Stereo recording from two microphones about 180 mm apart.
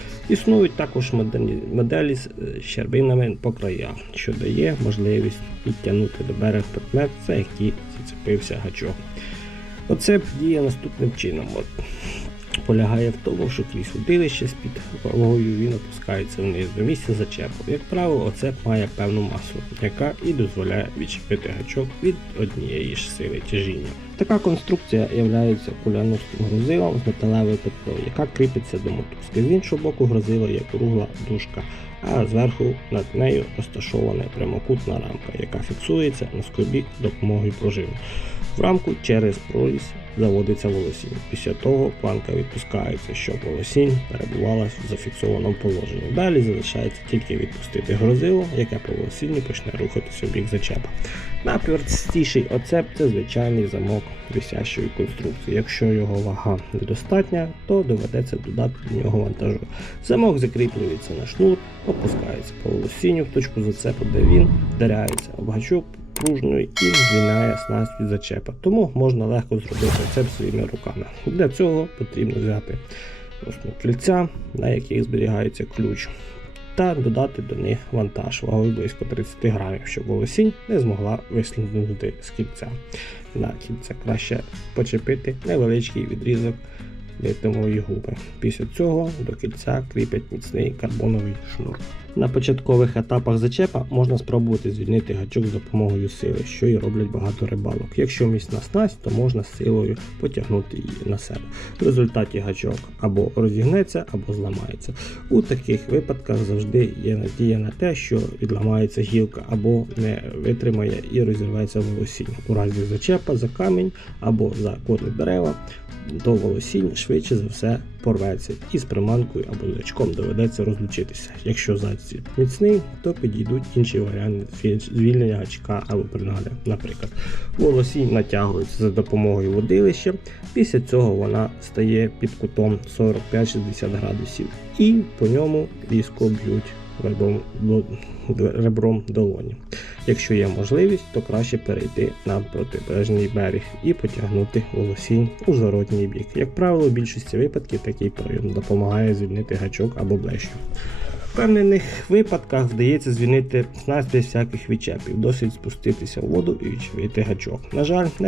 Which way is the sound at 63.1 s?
Centre (ahead or behind).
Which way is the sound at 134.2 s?
65° right (ahead or behind).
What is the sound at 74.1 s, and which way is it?
Speech, centre (ahead or behind).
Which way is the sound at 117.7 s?
Centre (ahead or behind).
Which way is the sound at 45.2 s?
Centre (ahead or behind).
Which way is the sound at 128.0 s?
10° left (ahead or behind).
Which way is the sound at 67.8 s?
Centre (ahead or behind).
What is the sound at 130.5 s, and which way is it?
Speech, centre (ahead or behind).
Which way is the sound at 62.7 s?
10° left (ahead or behind).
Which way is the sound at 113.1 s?
Centre (ahead or behind).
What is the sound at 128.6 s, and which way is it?
Speech, centre (ahead or behind).